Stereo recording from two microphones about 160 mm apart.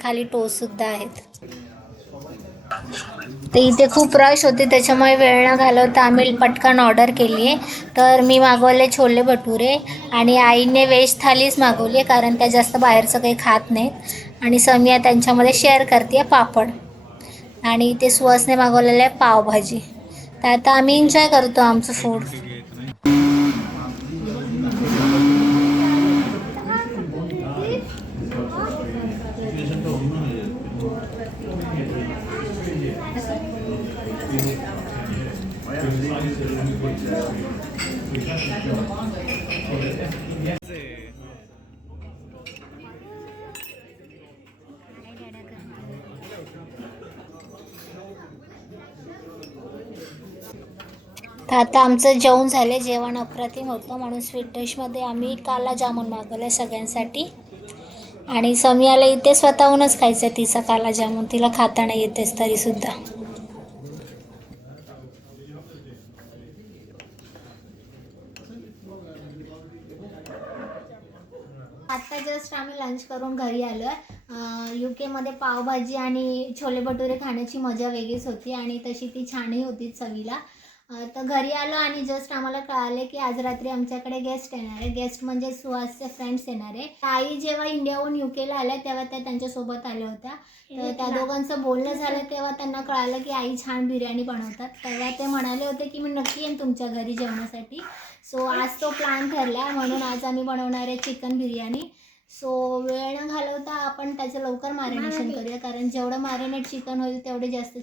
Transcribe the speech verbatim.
खाली टोसुद्धा आहेत. तर इथे खूप रश होते त्याच्यामुळे वेळ न घालवता आम्ही पटकन ऑर्डर केली आहे. तर मी मागवले छोले भटुरे आणि आईने व्हेज थालीच मागवली आहे कारण त्या जास्त बाहेरचं काही खात नाहीत आणि समिया त्यांच्यामध्ये शेअर करते आहे पापड आणि इथे सुहासने मागवलेलं आहे पावभाजी. तर आता आम्ही एन्जॉय करतो आमचं फूड. तर आता आमचं जेवण झाले. जेवण अप्रतिम होतं म्हणून स्वीट डिशमध्ये आम्ही काला जामून मागवलं सगळ्यांसाठी आणि समियाला इथे स्वतःहूनच खायचं आहे तिचा काला जामून. तिला खाता नाही येतेच तरीसुद्धा. आत्ता जस्ट आम्ही लंच करून घरी आलो आहे. यू केमध्ये पावभाजी आणि छोले भटुरे खाण्याची मजा वेगळीच होती आणि तशी ती छानही होती चवीला. तर घरी आलो आणि जस्ट आम्हाला कळाले की आज रात्री आमच्याकडे गेस्ट येणार आहे. गेस्ट म्हणजे सुहासचे फ्रेंड्स येणार आहे. आई जेव्हा इंडियाहून यू केला आल्या तेव्हा त्या त्यांच्यासोबत आल्या होत्या. तर त्या दोघांचं बोलणं झालं तेव्हा त्यांना कळालं की आई छान बिर्याणी बनवतात. तेव्हा ते म्हणाले होते की मी नक्की येईन तुमच्या घरी जेवणासाठी. सो आज तो प्लॅन ठरला म्हणून आज आम्ही बनवणार आहे चिकन बिर्याणी. सो वेळ न घालवता आपण त्याचं लवकर मॅरिनेशन करूया कारण जेवढं मॅरिनेट चिकन होईल तेवढे जास्त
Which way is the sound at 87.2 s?
40° left (ahead or behind).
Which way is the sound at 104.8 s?
15° left (ahead or behind).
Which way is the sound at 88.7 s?
10° left (ahead or behind).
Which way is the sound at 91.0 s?
35° left (ahead or behind).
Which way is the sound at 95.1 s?
10° left (ahead or behind).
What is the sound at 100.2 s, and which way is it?
A child's voice, 10° left (ahead or behind).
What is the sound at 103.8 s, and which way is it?
A woman's voice, 40° left (ahead or behind).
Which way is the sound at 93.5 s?
40° left (ahead or behind).